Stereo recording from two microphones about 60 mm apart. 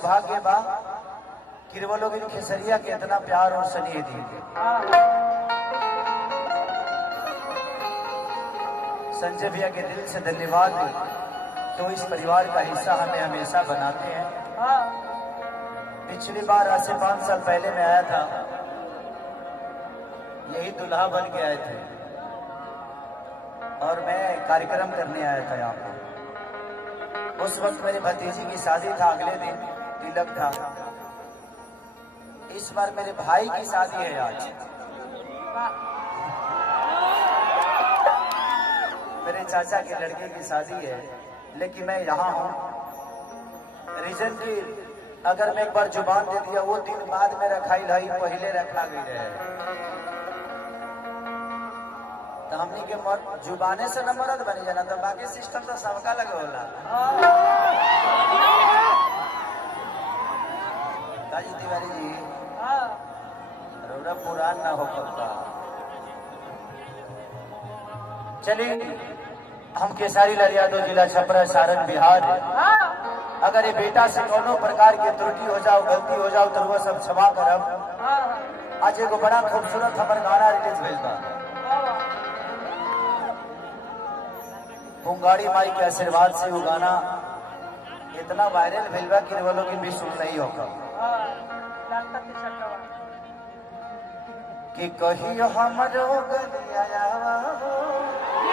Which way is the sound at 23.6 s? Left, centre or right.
Left.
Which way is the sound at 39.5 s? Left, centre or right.
Left.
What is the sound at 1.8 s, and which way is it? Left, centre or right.
Speech, left.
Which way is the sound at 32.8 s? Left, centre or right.
Left.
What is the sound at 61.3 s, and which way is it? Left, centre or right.
A man's voice, left.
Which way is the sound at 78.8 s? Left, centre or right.
Left.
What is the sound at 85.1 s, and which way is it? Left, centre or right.
Speech, left.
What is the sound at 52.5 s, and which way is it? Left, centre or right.
A man's voice, left.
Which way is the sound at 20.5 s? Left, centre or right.
Left.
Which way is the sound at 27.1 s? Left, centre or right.
Left.